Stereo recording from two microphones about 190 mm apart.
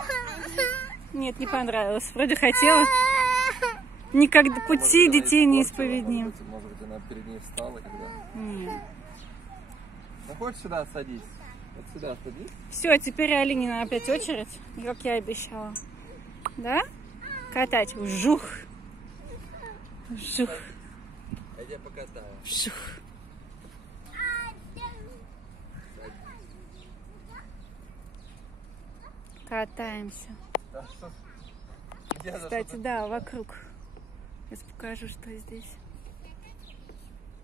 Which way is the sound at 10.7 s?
30° right (ahead or behind).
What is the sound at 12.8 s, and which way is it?
Speech, 10° left (ahead or behind).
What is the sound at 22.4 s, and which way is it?
Speech, 20° left (ahead or behind).